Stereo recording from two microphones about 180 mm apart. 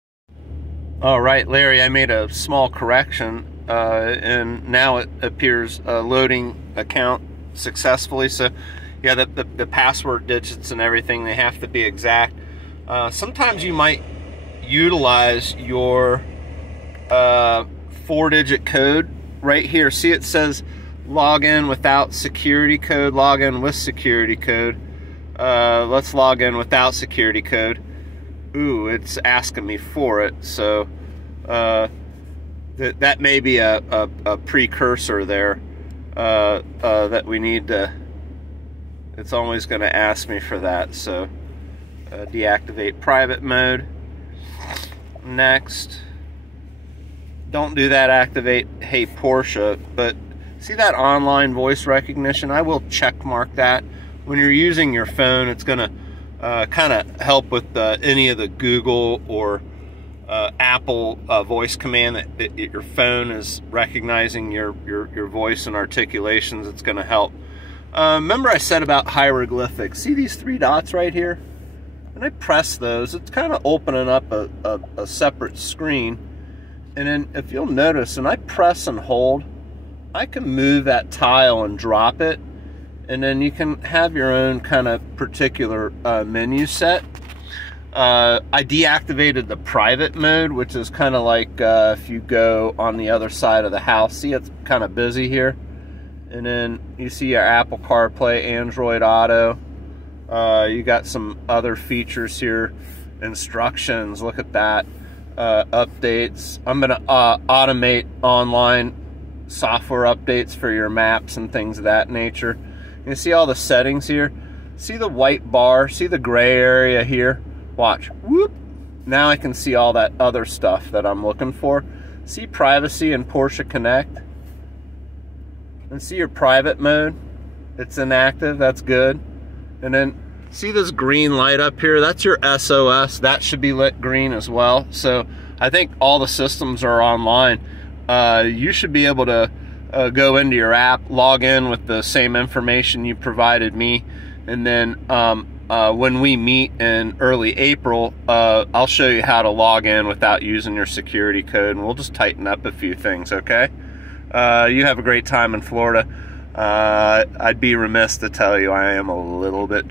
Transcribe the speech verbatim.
All right, Larry, I made a small correction, uh, and now it appears uh, loading account successfully. So, yeah, the, the, the password digits and everything, they have to be exact. Uh, sometimes you might utilize your uh, four-digit code right here. See, it says log in without security code, log in with security code. Uh, let's log in without security code. Ooh, it's asking me for it, so uh, th that may be a, a, a precursor there uh, uh, that we need to, it's always going to ask me for that, so uh, deactivate private mode. Next, don't do that, activate Hey Porsche, but see that online voice recognition? I will check mark that. When you're using your phone, it's going to Uh, kind of help with uh, any of the Google or uh, Apple uh, voice command that, that your phone is recognizing your, your, your voice and articulations. It's going to help. Uh, remember I said about hieroglyphics. See these three dots right here? When I press those, it's kind of opening up a, a, a separate screen. And then if you'll notice, when I press and hold, I can move that tile and drop it. And then you can have your own kind of particular uh, menu set. Uh, I deactivated the private mode, which is kind of like uh, if you go on the other side of the house. See, it's kind of busy here. And then you see your Apple CarPlay, Android Auto. Uh, you got some other features here. Instructions, look at that. Uh, updates. I'm going to uh, automate online software updates for your maps and things of that nature. You see all the settings here? See the white bar? See the gray area here? Watch. Whoop. Now I can see all that other stuff that I'm looking for. See privacy and Porsche Connect? And see your private mode? It's inactive. That's good. And then see this green light up here? That's your S O S. That should be lit green as well. So I think all the systems are online. Uh, you should be able to Uh, go into your app, log in with the same information you provided me, and then um, uh, when we meet in early April, uh, I'll show you how to log in without using your security code, and we'll just tighten up a few things, okay? Uh, you have a great time in Florida. Uh, I'd be remiss to tell you I am a little bit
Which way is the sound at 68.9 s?
20° left (ahead or behind).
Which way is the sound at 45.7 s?
25° left (ahead or behind).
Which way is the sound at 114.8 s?
15° left (ahead or behind).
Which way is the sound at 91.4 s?
20° left (ahead or behind).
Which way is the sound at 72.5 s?
15° left (ahead or behind).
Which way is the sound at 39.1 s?
20° left (ahead or behind).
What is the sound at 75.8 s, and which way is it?
Speech, 10° left (ahead or behind).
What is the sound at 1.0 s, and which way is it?
Speech, 15° left (ahead or behind).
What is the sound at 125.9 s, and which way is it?
Speech, 15° left (ahead or behind).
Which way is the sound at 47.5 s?
25° left (ahead or behind).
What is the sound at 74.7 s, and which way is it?
Speech, centre (ahead or behind).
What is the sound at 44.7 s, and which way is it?
Zipper, 20° left (ahead or behind).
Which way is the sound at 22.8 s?
20° left (ahead or behind).